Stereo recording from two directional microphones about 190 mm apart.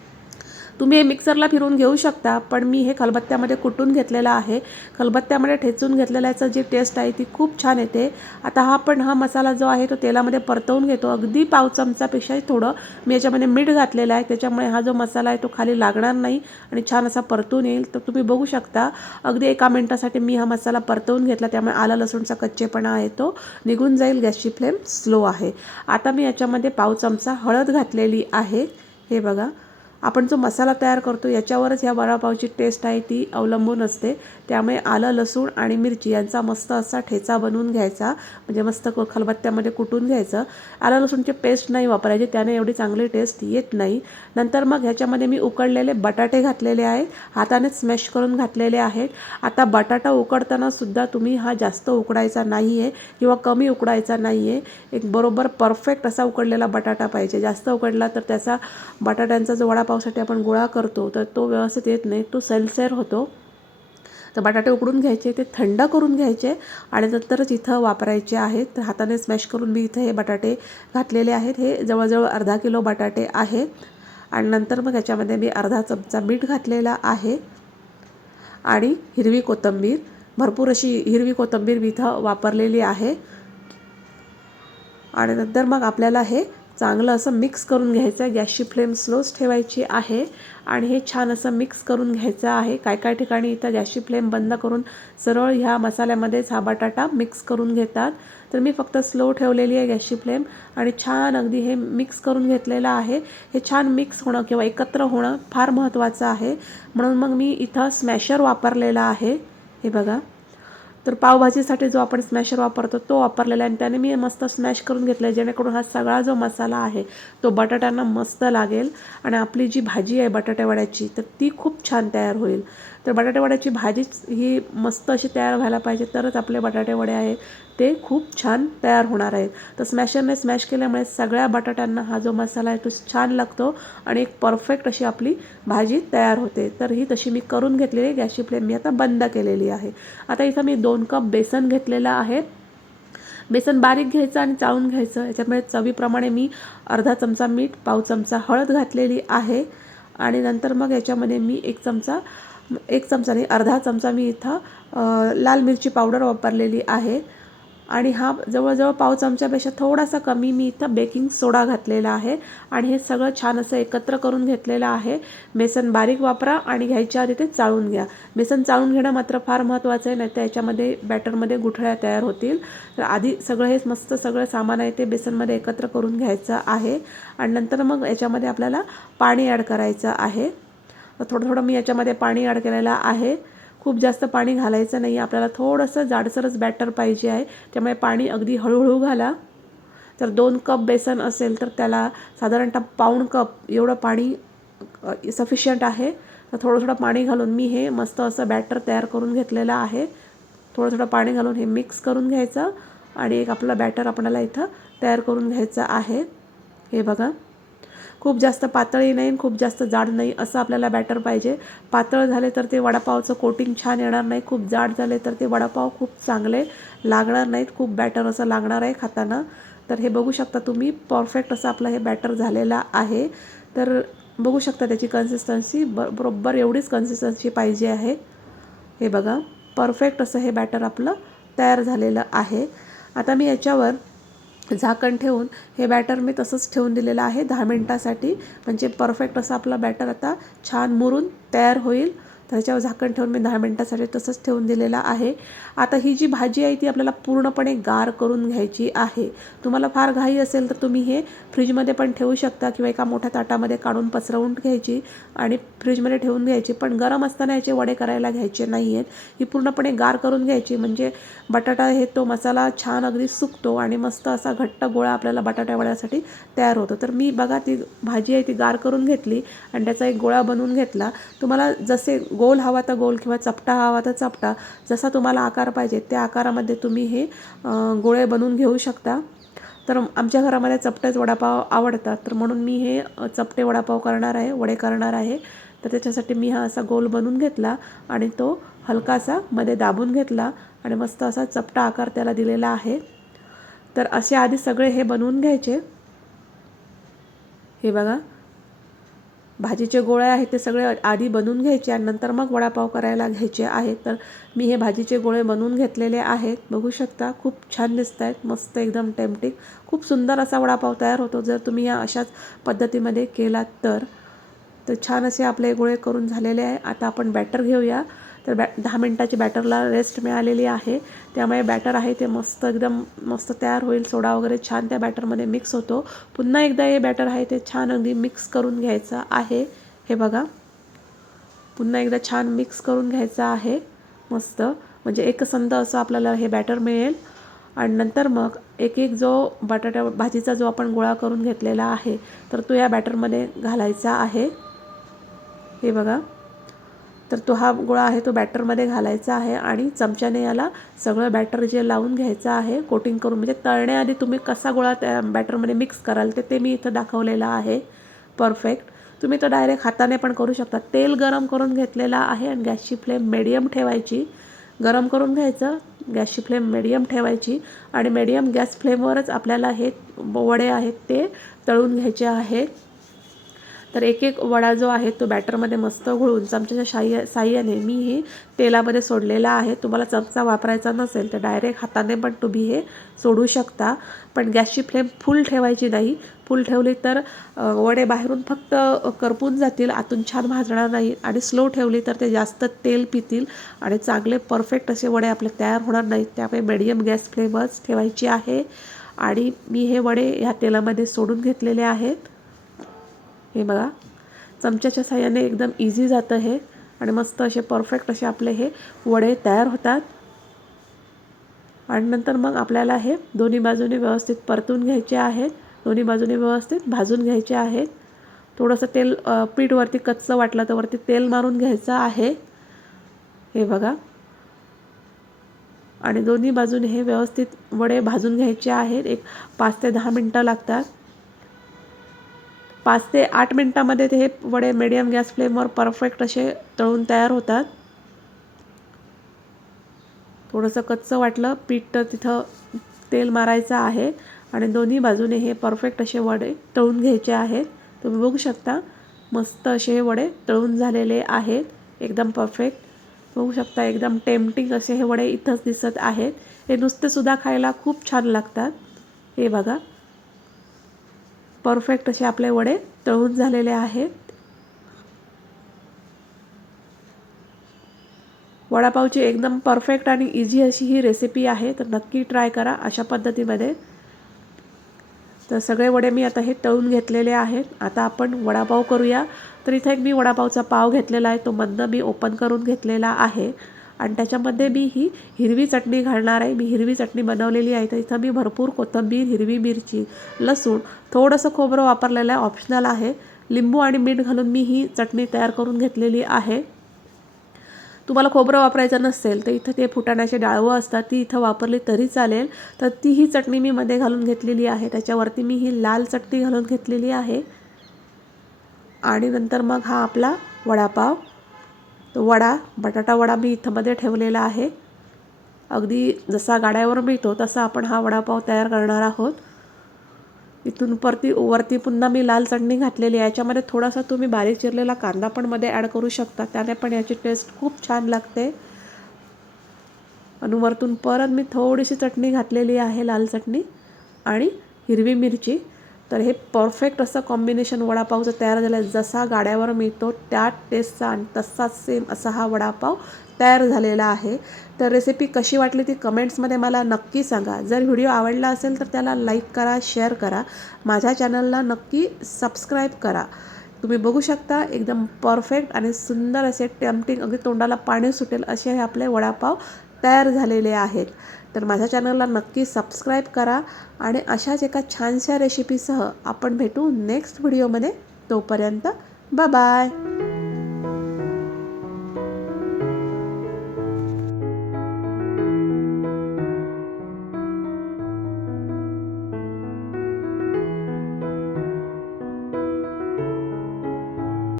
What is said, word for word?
तुम्ही हे मिक्सरला फिरवून घेऊ शकता, पण मी हे खलबत्त्यामध्ये कुटून घेतलेलं आहे. खलबत्त्यामध्ये ठेचून घेतलेल्याचं जी टेस्ट आहे ती खूप छान येते. आता हा पण हा मसाला जो आहे तो तेलामध्ये परतवून घेतो. अगदी पाव चमचापेक्षाही थोडं मी याच्यामध्ये मीठ घातलेलं आहे, त्याच्यामुळे हा जो मसाला आहे तो खाली लागणार नाही आणि छान असा परतून येईल. तर तुम्ही बघू शकता अगदी एका मिनटासाठी मी हा मसाला परतवून घेतला, त्यामुळे आला लसूणचा कच्चेपणा आहे तो निघून जाईल. गॅसची फ्लेम स्लो आहे. आता मी याच्यामध्ये पाव चमचा हळद घातलेली आहे. हे बघा, आपण जो मसाला तयार करतो याच्यावरच ह्या वडापावची टेस्ट आहे ती अवलंबून असते. त्यामुळे आलं लसूण आणि मिरची यांचा मस्त असा ठेचा बनवून घ्यायचा, म्हणजे मस्त खलबत्त्यामध्ये कुटून घ्यायचं. आलं लसूणची पेस्ट नाही वापरायची, त्याने एवढी चांगली टेस्ट येत नाही. नंतर मग ह्याच्यामध्ये मी उकडलेले बटाटे घातलेले आहेत, हाताने स्मॅश करून घातलेले आहेत. आता बटाटा उकडताना सुद्धा तुम्ही हा जास्त उकडायचा नाही आहे किंवा कमी उकडायचा नाही आहे. एक बरोबर परफेक्ट असा उकडलेला बटाटा पाहिजे. जास्त उकडला तर त्याचा बटाट्यांचा जो वडापावसाठी आपण गोळा करतो तर तो व्यवस्थित येत नाही, तो सैलसैर होतो. तर बटाटे उकडून घ्यायचे, ते थंड करून घ्यायचे आणि नंतरच इथं वापरायचे आहेत. तर हाताने स्मॅश करून मी इथे हे बटाटे घातलेले आहेत. हे जवळजवळ अर्धा किलो बटाटे आहेत. आणि नंतर मग ह्याच्यामध्ये मी अर्धा चमचा मीठ घातलेला आहे आणि हिरवी कोथिंबीर, भरपूर अशी हिरवी कोथिंबीर मी इथं वापरलेली आहे. आणि नंतर मग आपल्याला हे चांगलं असं मिक्स करून घ्यायचं आहे. गॅसची फ्लेम स्लोच ठेवायची आहे आणि हे छान असं मिक्स करून घ्यायचं आहे. काय काय ठिकाणी इथं गॅसची फ्लेम बंद करून सरळ ह्या मसाल्यामध्येच हा बटाटा मिक्स करून घेतात. तर मी फक्त स्लो ठेवलेली आहे गॅसची फ्लेम आणि छान अगदी हे मिक्स करून घेतलेलं आहे. हे छान मिक्स होणं किंवा एकत्र होणं फार महत्त्वाचं आहे, म्हणून मग मी इथं स्मॅशर वापरलेला आहे. हे बघा, तर पावभाजीसाठी जो आपण स्मॅशर वापरतो तो वापरलेला आहे आणि त्याने मी मस्त स्मॅश करून घेतलं आहे, जेणेकरून हा सगळा जो मसाला आहे तो बटाट्यांना मस्त लागेल आणि आपली जी भाजी आहे बटाटे वड्याची तर ती खूप छान तयार होईल. तर बटाटे वड्याची भाजीच ही मस्त अशी तयार व्हायला पाहिजे, तरच आपले बटाटे वडे आहे ते खूप छान तयार होणार आहेत. तर स्मॅशरने स्मॅश केल्यामुळे सगळ्या बटाट्यांना हा जो मसाला आहे तो छान लागतो आणि एक परफेक्ट अशी आपली भाजी तयार होते. तर ही तशी मी करून घेतलेली आहे. गॅसची फ्लेम मी आता बंद केलेली आहे. आता इथं मी दोन कप बेसन घेतलेलं आहे. बेसन बारीक घ्यायचं आणि चाळून घ्यायचं. याच्यामुळे चवीप्रमाणे मी अर्धा चमचा मीठ, पाव चमचा हळद घातलेली आहे आणि नंतर मग याच्यामध्ये मी एक चमचा एक चमचा नाही अर्धा चमचा मी इथं लाल मिरची पावडर वापरलेली आहे आणि हा जवळजवळ पाव चमच्यापेक्षा थोडासा कमी मी इथं बेकिंग सोडा घातलेला आहे आणि हे सगळं छान असं एकत्र करून घेतलेलं आहे. बेसन बारीक वापरा आणि घ्यायच्या आधी ते चाळून घ्या. बेसन चाळून घेणं मात्र फार महत्त्वाचं आहे, नाही तर याच्यामध्ये बॅटरमध्ये गुठळ्या तयार होतील. तर आधी सगळं हे मस्त सगळं सामान आहे ते बेसनमध्ये एकत्र करून घ्यायचं आहे आणि नंतर मग याच्यामध्ये आपल्याला पाणी ॲड करायचं आहे. थोडं थोडं मी याच्यामध्ये पाणी ॲड केलेलं आहे. खूप जास्त पाणी घालायचं नाही, आपल्याला थोडंसं जाडसरच बॅटर पाहिजे आहे, त्यामुळे पाणी अगदी हळूहळू घाला. तर दोन कप बेसन असेल तर त्याला साधारणतः पाऊण कप एवढं पाणी सफिशियंट आहे. तर थोडं थोडं पाणी घालून मी हे मस्त असं बॅटर तयार करून घेतलेलं आहे. थोडं थोडं पाणी घालून हे मिक्स करून घ्यायचं आणि एक आपलं बॅटर आपल्याला इथं तयार करून घ्यायचं आहे. हे बघा, खूप जास्त पातळही नाही, खूप जास्त जाड नाही, असं आपल्याला बॅटर पाहिजे. पातळ झाले तर ते वडापावचं कोटिंग छान येणार नाही, खूप जाड झाले तर ते वडापाव खूप चांगले लागणार नाहीत, खूप बॅटर असं लागणार आहे खाताना. तर हे बघू शकता तुम्ही, परफेक्ट असं आपलं हे बॅटर झालेलं आहे. तर बघू शकता त्याची कन्सिस्टन्सी बरोबर एवढीच कन्सिस्टन्सी पाहिजे आहे. हे बघा, परफेक्ट असं हे बॅटर आपलं तयार झालेलं आहे. आता मी याच्यावर झाकण ठेवून हे बॅटर मी तसंच ठेवून दिलेलं आहे दहा मिनटासाठी, म्हणजे परफेक्ट असं आपलं बॅटर आता छान मुरून तयार होईल. तर त्याच्यावर झाकण ठेवून मी दहा मिनटासाठी तसंच ठेवून दिलेलं आहे. आता ही जी भाजी आहे ती आपल्याला पूर्णपणे गार करून घ्यायची आहे. तुम्हाला फार घाई असेल तर तुम्ही हे फ्रीजमध्ये पण ठेवू शकता किंवा एका मोठ्या ताटामध्ये काढून पसरवून घ्यायची आणि फ्रीजमध्ये ठेवून घ्यायची, पण गरम असताना याचे वडे करायला घ्यायचे नाही आहेत. ही पूर्णपणे गार करून घ्यायची, म्हणजे बटाटा हे तो मसाला छान अगदी सुकतो आणि मस्त असा घट्ट गोळा आपल्याला बटाट्या वड्यासाठी तयार होतो. तर मी बघा ती भाजी आहे ती गार करून घेतली आणि त्याचा एक गोळा बनवून घेतला. तुम्हाला जसे गोल हवा तर गोल किंवा चपटा हवा तर चपटा, जसा तुम्हाला आकार पाहिजे त्या आकारामध्ये तुम्ही हे गोळे बनवून घेऊ शकता. तर आमच्या घरामध्ये चपटेच वडापाव आवडतात, तर म्हणून मी हे चपटे वडापाव करणार आहे, वडे करणार आहे. तर त्याच्यासाठी मी हा असा गोल बनवून घेतला आणि तो हलकासा मध्ये दाबून घेतला आणि मस्त असा चपटा आकार त्याला दिलेला आहे. तर असे आधी सगळे हे बनवून घ्यायचे. हे बघा, भाजीचे गोळे आहेत ते सगळे आधी बनवून घ्यायचे आणि नंतर मग वडापाव करायला घ्यायचे आहेत. तर मी हे भाजीचे गोळे बनवून घेतलेले आहेत. बघू शकता खूप छान दिसत आहेत, मस्त एकदम टेम्पटिंग. खूप सुंदर असा वडापाव तयार होतो जर तुम्ही या अशाच पद्धतीमध्ये केलात तर. तर छान असे आपले गोळे करून झालेले आहे. आता आपण बॅटर घेऊया. तर बॅ दहा मिनटाची बॅटरला रेस्ट मिळालेली आहे, त्यामुळे बॅटर आहे ते मस्त एकदम मस्त तयार होईल. सोडा वगैरे छान त्या बॅटरमध्ये मिक्स होतो. पुन्हा एकदा हे बॅटर आहे ते छान अगदी मिक्स करून घ्यायचं आहे. हे बघा, पुन्हा एकदा छान मिक्स करून घ्यायचं आहे मस्त, म्हणजे एकसंध असं आपल्याला हे बॅटर मिळेल. आणि नंतर मग एक एक जो बटाटा भाजीचा जो आपण गोळा करून घेतलेला आहे तर तो या बॅटरमध्ये घालायचा आहे. हे बघा, तर तो हा गोळा आहे तो बॅटरमध्ये घालायचा आहे आणि चमच्याने याला सगळं बॅटर जे लावून घ्यायचं आहे कोटिंग करून. म्हणजे तळण्याआधी तुम्ही कसा गोळा त्या बॅटरमध्ये मिक्स कराल ते ते मी इथं दाखवलेलं आहे परफेक्ट. तुम्ही तो डायरेक्ट हाताने पण करू शकता. तेल गरम करून घेतलेला आहे आणि गॅसची फ्लेम मीडियम ठेवायची. गरम करून घ्यायचं, गॅसची फ्लेम मीडियम ठेवायची आणि मीडियम गॅस फ्लेमवरच आपल्याला हे वडे आहेत ते तळून घ्यायचे आहेत. तर एक एक वडा जो आहे तो बॅटरमध्ये मस्त घोळून चमच्याच्या साह्या साह्याने मी हे तेलामध्ये सोडलेला आहे. तुम्हाला चमचा वापरायचा नसेल तर डायरेक्ट हाताने पण तुम्ही हे सोडू शकता. पण गॅसची फ्लेम फुल ठेवायची नाही. फुल ठेवली तर वडे बाहेरून फक्त करपून जातील, आतून छान भाजणार नाही. आणि स्लो ठेवली तर ते जास्त तेल पितील आणि चांगले परफेक्ट असे वडे आपले तयार होणार नाहीत. त्यामुळे मीडियम गॅस फ्लेमच ठेवायची आहे. आणि मी हे वडे ह्या तेलामध्ये सोडून घेतलेले आहेत. हे बघा, चमच्याच्या साह्याने एकदम इझी जातं हे आणि मस्त असे परफेक्ट असे आपले हे वडे तयार होतात. आणि नंतर मग आपल्याला हे दोन्ही बाजूने व्यवस्थित परतून घ्यायचे आहेत, दोन्ही बाजूने व्यवस्थित भाजून घ्यायचे आहेत. थोडंसं तेल पीठ वरती कच्चं वाटलं तर वरती तेल मारून घ्यायचं आहे. हे बघा, आणि दोन्ही बाजूने हे व्यवस्थित वडे भाजून घ्यायचे आहेत. एक पाच ते दहा मिनटं लागतात. पाच ते आठ मिनटामध्ये ते हे वडे मीडियम गॅस फ्लेमवर परफेक्ट असे तळून तयार होतात. थोडंसं कच्चं वाटलं पीठ तिथं तेल मारायचं आहे आणि दोन्ही बाजूने हे परफेक्ट असे वडे तळून घ्यायचे आहेत. तुम्ही बघू शकता मस्त असे हे वडे तळून झालेले आहेत, एकदम परफेक्ट. बघू शकता एकदम टेम्पटिंग असे हे वडे इथंच दिसत आहेत. हे नुसते सुद्धा खायला खूप छान लागतात. हे बघा, परफेक्ट असे आपले वडे तळून झालेले आहेत. वडापावची एकदम परफेक्ट आणि इझी अशी ही रेसिपी आहे, तर नक्की ट्राय करा अशा पद्धतीमध्ये. तर सगळे वडे मी आता हे तळून घेतलेले आहेत. आता आपण वडापाव करूया. तर इथे एक मी वडापावचा पाव घेतलेला आहे, तो मधनं मी ओपन करून घेतलेला आहे आणि त्याच्यामध्ये मी ही हिरवी चटणी घालणार आहे. मी हिरवी चटणी बनवलेली आहे. तर इथं मी भरपूर कोथिंबीर, हिरवी मिरची, लसूण, थोडंसं खोबरं वापरलेलं आहे, ऑप्शनल आहे. लिंबू आणि मीठ घालून मी ही चटणी तयार करून घेतलेली आहे. तुम्हाला खोबरं वापरायचं नसेल तर इथं ते फुटाण्याचे डाळवं असतात ती इथं वापरली तरी चालेल. तर ती ही चटणी मी मध्ये घालून घेतलेली आहे. त्याच्यावरती मी ही लाल चटणी घालून घेतलेली आहे आणि नंतर मग हा आपला वडापाव, तो वडा बटाटा वडा मी इथं मध्ये ठेवलेला आहे. अगदी जसा गाड्यावर मिळतो तसा आपण हा वडापाव तयार करणार आहोत. इथून परती वरती पुन्हा मी लाल चटणी घातलेली आहे. याच्यामध्ये थोडासा तुम्ही बारीक चिरलेला कांदा पण मध्ये ॲड करू शकता, त्याने पण याची टेस्ट खूप छान लागते. आणि वरतून परत मी थोडीशी चटणी घातलेली आहे, लाल चटणी आणि हिरवी मिरची. तर हे परफेक्ट असं कॉम्बिनेशन वडापावचं तयार झालं आहे. जसा गाड्यावर मिळतो त्या टेस्टचा आणि तसाच सेम असा हा वडापाव तयार झालेला आहे. तर रेसिपी कशी वाटली ती कमेंट्समध्ये मला नक्की सांगा. जर व्हिडिओ आवडला असेल तर त्याला लाईक करा, शेअर करा. माझ्या चॅनलला नक्की सबस्क्राईब करा. तुम्ही बघू शकता एकदम परफेक्ट आणि सुंदर असे टेम्पटिंग, अगदी तोंडाला पाणी सुटेल असे हे आपले वडापाव तयार झालेले आहेत. तर माझ्या चॅनलला नक्की सबस्क्राईब करा आणि अशाच एका छानशा रेसिपीसह आपण भेटू नेक्स्ट व्हिडिओमध्ये. तोपर्यंत बाय बाय.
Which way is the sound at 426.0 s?
5° left (ahead or behind).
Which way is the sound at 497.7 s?
10° left (ahead or behind).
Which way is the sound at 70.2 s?
15° left (ahead or behind).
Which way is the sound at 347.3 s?
15° left (ahead or behind).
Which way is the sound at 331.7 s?
5° left (ahead or behind).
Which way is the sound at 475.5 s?
10° left (ahead or behind).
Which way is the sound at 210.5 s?
10° left (ahead or behind).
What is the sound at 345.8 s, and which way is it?
Speech, 10° left (ahead or behind).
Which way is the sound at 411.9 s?
10° left (ahead or behind).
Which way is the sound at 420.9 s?
10° left (ahead or behind).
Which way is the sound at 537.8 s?
10° left (ahead or behind).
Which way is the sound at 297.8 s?
10° left (ahead or behind).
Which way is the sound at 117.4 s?
5° left (ahead or behind).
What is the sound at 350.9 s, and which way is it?
A woman's voice, 10° left (ahead or behind).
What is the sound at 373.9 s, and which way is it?
A woman's voice, 10° left (ahead or behind).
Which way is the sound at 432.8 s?
10° left (ahead or behind).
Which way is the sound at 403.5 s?
10° left (ahead or behind).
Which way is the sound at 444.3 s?
10° left (ahead or behind).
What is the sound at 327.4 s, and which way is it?
A woman's voice, 5° left (ahead or behind).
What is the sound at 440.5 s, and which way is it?
A woman's voice, 5° left (ahead or behind).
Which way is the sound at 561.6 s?
15° left (ahead or behind).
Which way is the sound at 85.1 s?
15° left (ahead or behind).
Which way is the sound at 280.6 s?
10° left (ahead or behind).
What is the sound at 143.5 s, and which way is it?
A woman's voice, 10° left (ahead or behind).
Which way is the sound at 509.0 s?
15° left (ahead or behind).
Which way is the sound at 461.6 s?
10° left (ahead or behind).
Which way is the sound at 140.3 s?
10° left (ahead or behind).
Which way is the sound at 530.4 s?
10° left (ahead or behind).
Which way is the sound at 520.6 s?
10° left (ahead or behind).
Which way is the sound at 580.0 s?
Centre (ahead or behind).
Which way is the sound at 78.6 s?
15° left (ahead or behind).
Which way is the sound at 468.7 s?
10° left (ahead or behind).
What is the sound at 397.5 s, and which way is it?
Speech, 5° left (ahead or behind).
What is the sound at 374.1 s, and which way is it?
A woman's voice, 10° left (ahead or behind).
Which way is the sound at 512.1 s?
15° left (ahead or behind).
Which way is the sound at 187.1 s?
10° left (ahead or behind).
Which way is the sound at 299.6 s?
10° left (ahead or behind).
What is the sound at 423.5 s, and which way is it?
A woman's voice, 5° left (ahead or behind).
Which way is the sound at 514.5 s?
10° left (ahead or behind).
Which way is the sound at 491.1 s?
10° left (ahead or behind).